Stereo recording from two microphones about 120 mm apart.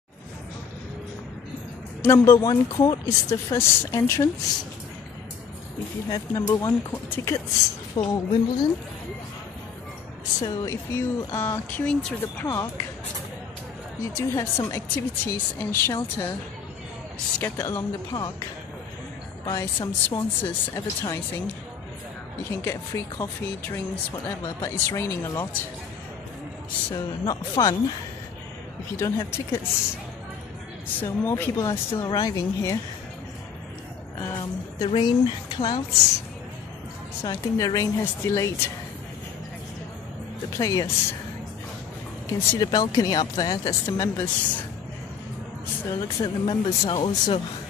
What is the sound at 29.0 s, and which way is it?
Speech, 20° left (ahead or behind).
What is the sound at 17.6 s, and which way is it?
Speech, 30° left (ahead or behind).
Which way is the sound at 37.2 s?
30° left (ahead or behind).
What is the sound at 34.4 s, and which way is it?
Speech, 40° left (ahead or behind).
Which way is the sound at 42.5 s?
35° left (ahead or behind).